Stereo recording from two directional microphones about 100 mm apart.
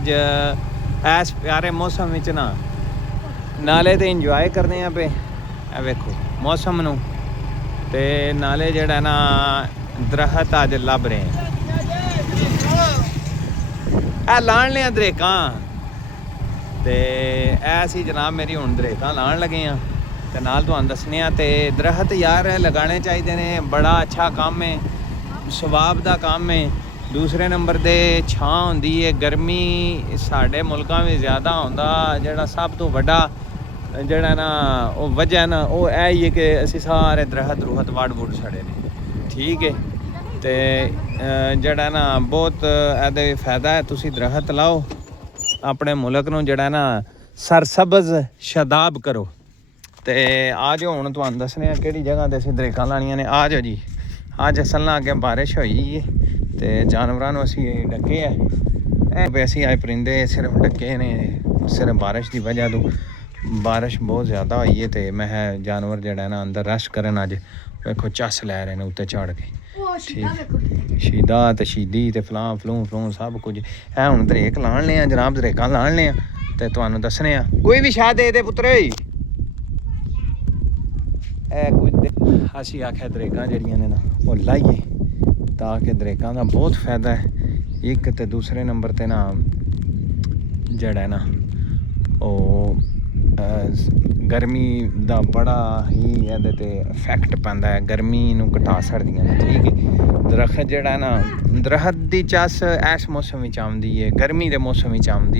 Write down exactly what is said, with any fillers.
S ਪਿਆਰੇ ਮੌਸਮ ਵਿੱਚ ਨਾ ਨਾਲੇ ਤੇ ਇੰਜੋਏ ਕਰਦੇ ਆ ਪਏ ਇਹ ਵੇਖੋ ਮੌਸਮ ਨੂੰ ਤੇ ਨਾਲੇ ਜਿਹੜਾ ਨਾ ਦਰਖਤ ਅੱਜ ਲੱਭ ਰਹੇ ਆ ਲਾਣ ਲਿਆ ਦਰੇਕਾਂ ਤੇ ਐ ਸੀ ਜਨਾਬ ਮੇਰੀ ਹੁਣ ਦਰੇਕਾਂ ਲਾਣ ਲੱਗੇ ਆ ਤੇ ਨਾਲ ਤੁਹਾਨੂੰ ਦੱਸਣੇ ਆ ਤੇ ਦਰਖਤ ਯਾਰ ਲਗਾਉਣੇ ਚਾਹੀਦੇ ਨੇ ਬੜਾ ਅੱਛਾ ਕੰਮ ਹੈ ਸਵਾਬ ਦਾ ਕੰਮ ਹੈ ਦੂਸਰੇ ਨੰਬਰ ਤੇ ਛਾਂ ਹੁੰਦੀ ਹੈ ਗਰਮੀ ਸਾਡੇ ਮੁਲਕਾਂ ਵਿੱਚ ਜ਼ਿਆਦਾ ਹੁੰਦਾ ਜਿਹੜਾ ਸਭ ਤੋਂ ਵੱਡਾ ਜਿਹੜਾ ਨਾ ਉਹ ਵਜ੍ਹਾ ਨਾ ਉਹ ਇਹ ਹੀ ਹੈ ਕਿ ਅਸੀਂ ਸਾਰੇ ਦਰਖਤ ਦਰੁਖਤ ਵੱਢ ਵੁੱਢ ਛੱਡੇ ਨੇ ਠੀਕ ਹੈ ਤੇ ਜਿਹੜਾ ਨਾ ਬਹੁਤ ਇਹਦੇ ਫਾਇਦਾ ਹੈ ਤੁਸੀਂ ਦਰਖਤ ਲਾਓ ਆਪਣੇ ਮੁਲਕ ਨੂੰ ਜਿਹੜਾ ਨਾ ਸਰਸਬਜ਼ ਸ਼ਾਦਾਬ ਕਰੋ ਤੇ ਆ ਜਾਓ ਹੁਣ ਤੁਹਾਨੂੰ ਦੱਸਣੇ ਆ ਕਿਹੜੀ ਜਗ੍ਹਾ ਤੇ ਅਸੀਂ ਦਰੇਕਾਂ ਲਾਣੀਆਂ ਨੇ ਆ ਜਾਓ ਜੀ ਅੱਜ ਅਸਲ ਨਾਲ ਅੱਗੇ ਬਾਰਿਸ਼ ਹੋਈ ਹੈ ਤੇ ਜਾਨਵਰਾਂ ਨੂੰ ਅਸੀਂ ਡੱਕੇ ਆ ਇਹ ਵੈਸੇ ਆਏ ਪਰਿੰਦੇ ਸਿਰਫ ਡੱਕੇ ਨੇ ਸਿਰਫ ਬਾਰਿਸ਼ ਦੀ ਵਜ੍ਹਾ ਤੋਂ ਬਾਰਿਸ਼ ਬਹੁਤ ਜ਼ਿਆਦਾ ਹੋਈ ਹੈ ਤੇ ਮੈਂ ਜਾਨਵਰ ਜਿਹੜਾ ਨਾ ਅੰਦਰ ਰਸ਼ ਕਰਨ ਅੱਜ ਵੇਖੋ ਚੱਸ ਲੈ ਰਹੇ ਨੇ ਉੱਤੇ ਚੜ੍ਹ ਕੇ ਠੀਕ ਸ਼ੀਦਾ ਤੇ ਸ਼ੀਦੀ ਤੇ ਫਲਾਂ ਫਲੂ ਫਲੂ ਸਭ ਕੁਝ ਇਹ ਹੁਣ ਦਰੇਕ ਲਾਣ ਲਿਆ ਜਨਾਬ ਦਰੇਕਾਂ ਲਾਣ ਲਿਆ ਤੇ ਤੁਹਾਨੂੰ ਦੱਸਣੇ ਆ ਕੋਈ ਵੀ ਸ਼ਾਹ ਦੇ ਦੇ ਪੁੱਤਰ ਇਹ ਕੁਝ ਅਸੀਂ ਆਖਿਆ ਦਰੇਕਾਂ ਜਿਹੜੀਆਂ ਨੇ ਨਾ ਉਹ ਲਾਈਏ ਤਾਂ ਕਿ ਦਰੇਕਾਂ ਦਾ ਬਹੁਤ ਫਾਇਦਾ ਹੈ ਇੱਕ ਤੇ ਦੂਸਰੇ ਨੰਬਰ ਤੇ ਨਾ ਜਿਹੜਾ ਨਾ ਉਹ ਗਰਮੀ ਦਾ ਬੜਾ ਹੀ ਇਹਦੇ ਤੇ ਇਫੈਕਟ ਪੈਂਦਾ ਹੈ ਗਰਮੀ ਨੂੰ ਘਟਾ ਸਕਦੀਆਂ ਨੇ ਠੀਕ ਹੈ ਦਰਖਤ ਜਿਹੜਾ ਨਾ ਦਰਖਤ ਦੀ ਚੱਸ ਇਸ ਮੌਸਮ ਵਿੱਚ ਆਉਂਦੀ ਹੈ ਗਰਮੀ ਦੇ ਮੌਸਮ ਵਿੱਚ ਆਉਂਦੀ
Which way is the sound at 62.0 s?
65° right (ahead or behind).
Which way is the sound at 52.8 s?
35° right (ahead or behind).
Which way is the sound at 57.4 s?
65° right (ahead or behind).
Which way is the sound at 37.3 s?
30° left (ahead or behind).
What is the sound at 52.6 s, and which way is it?
Speech, 55° right (ahead or behind).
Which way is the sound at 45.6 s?
5° left (ahead or behind).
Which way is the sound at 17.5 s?
25° left (ahead or behind).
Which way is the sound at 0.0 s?
20° left (ahead or behind).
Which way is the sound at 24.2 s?
20° left (ahead or behind).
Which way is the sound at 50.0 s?
5° right (ahead or behind).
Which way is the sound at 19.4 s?
15° left (ahead or behind).